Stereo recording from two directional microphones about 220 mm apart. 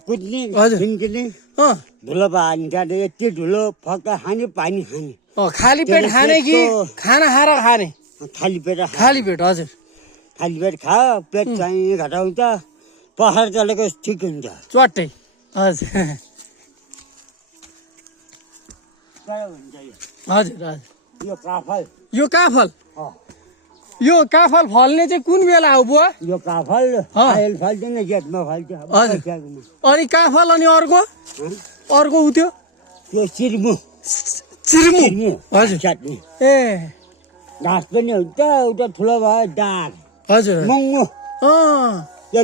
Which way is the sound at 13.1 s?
90° left.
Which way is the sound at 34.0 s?
50° left (ahead or behind).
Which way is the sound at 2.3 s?
25° left (ahead or behind).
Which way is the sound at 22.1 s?
55° left (ahead or behind).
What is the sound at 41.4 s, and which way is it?
Speech, 55° left (ahead or behind).